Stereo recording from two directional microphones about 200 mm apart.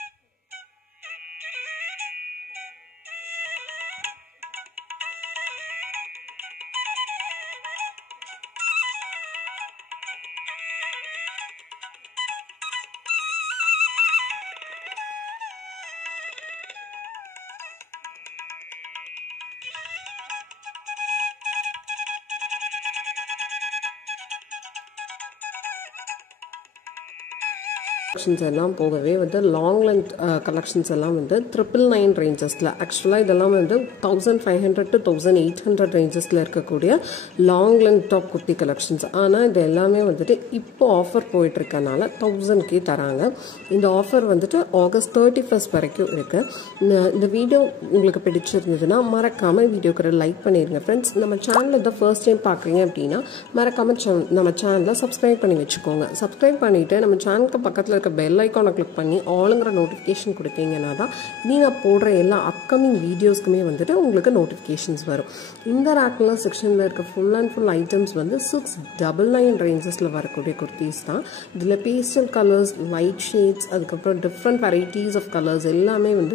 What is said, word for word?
collections எல்லாம் போகவே வந்து லாங் லென்த் கலெக்ஷன்ஸ் எல்லாம் வந்து ட்ரிபிள் நைன் ரேஞ்சஸ்ல ஆக்சுவலாக இதெல்லாம் வந்து thousand five hundred to thousand eight hundred ரேஞ்சஸ்ல இருக்கக்கூடிய long length top kurti collections. ஆனால் இது எல்லாமே வந்துட்டு இப்போ ஆஃபர் போயிட்டு இருக்கனால தௌசண்ட்கே தராங்க. இந்த ஆஃபர் வந்துட்டு ஆகஸ்ட் தேர்ட்டி ஃபர்ஸ்ட் வரைக்கும் இருக்கு. இந்த வீடியோ உங்களுக்கு பிடிச்சிருந்ததுன்னா மறக்காம வீடியோக்கு லைக் பண்ணிருங்க ஃப்ரெண்ட்ஸ். நம்ம சேனல் இதை ஃபர்ஸ்ட் டைம் பார்க்குறீங்க அப்படின்னா மறக்காம நம்ம சேனலை சப்ஸ்கிரைப் பண்ணி வச்சுக்கோங்க. சப்ஸ்கிரைப் பண்ணிட்டு நம்ம சேனலுக்கு பக்கத்தில் இருக்க பெல் ஐக்கானை கிளிக் பண்ணி ஆளுங்கிற நோட்டிஃபிகேஷன் கொடுத்தீங்கன்னா தான் நீ நான் போடுற எல்லா அப்கமிங் வீடியோஸ்க்குமே வந்துட்டு உங்களுக்கு நோட்டிஃபிகேஷன்ஸ் வரும். இந்த ராக்லர் செக்ஷனில் இருக்க ஃபுல் அண்ட் ஃபுல் ஐட்டம்ஸ் வந்து சிக்ஸ் டபுள் நைன் ரேஞ்சஸில் வரக்கூடிய குர்த்திஸ் தான். இதில் பேஸ்டல் கலர்ஸ், லைட் ஷேட்ஸ், அதுக்கப்புறம் டிஃப்ரெண்ட் வெரைட்டிஸ் ஆஃப் கலர்ஸ் எல்லாமே வந்து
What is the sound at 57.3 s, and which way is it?
Speech, 35° left (ahead or behind).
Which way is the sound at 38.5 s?
35° left (ahead or behind).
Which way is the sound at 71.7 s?
35° left (ahead or behind).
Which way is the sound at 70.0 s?
50° left (ahead or behind).